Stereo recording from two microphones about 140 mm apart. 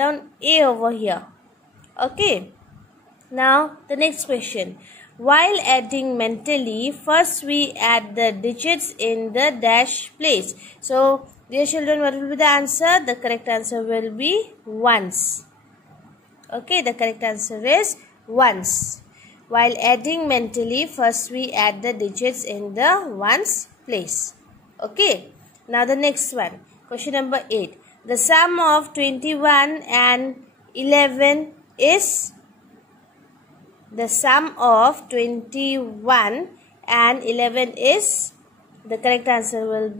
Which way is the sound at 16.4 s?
15° left (ahead or behind).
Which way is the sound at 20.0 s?
20° left (ahead or behind).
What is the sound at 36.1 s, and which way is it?
A woman's voice, 20° left (ahead or behind).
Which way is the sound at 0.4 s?
15° left (ahead or behind).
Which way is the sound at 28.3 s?
15° left (ahead or behind).